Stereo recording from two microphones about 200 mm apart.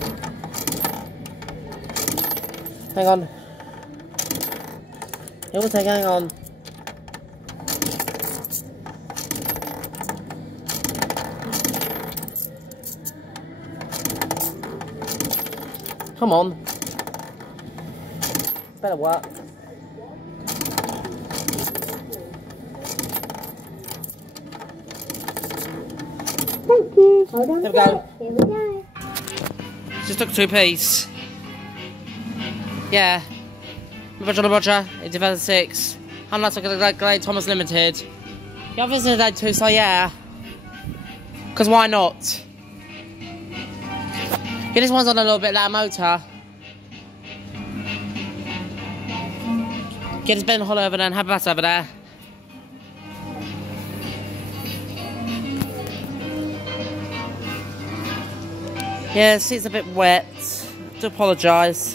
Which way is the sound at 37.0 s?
20° right (ahead or behind).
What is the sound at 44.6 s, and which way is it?
Speech, 10° right (ahead or behind).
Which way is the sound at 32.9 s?
20° right (ahead or behind).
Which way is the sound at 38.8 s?
35° right (ahead or behind).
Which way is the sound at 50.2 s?
30° right (ahead or behind).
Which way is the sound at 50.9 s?
Centre (ahead or behind).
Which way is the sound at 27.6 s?
15° right (ahead or behind).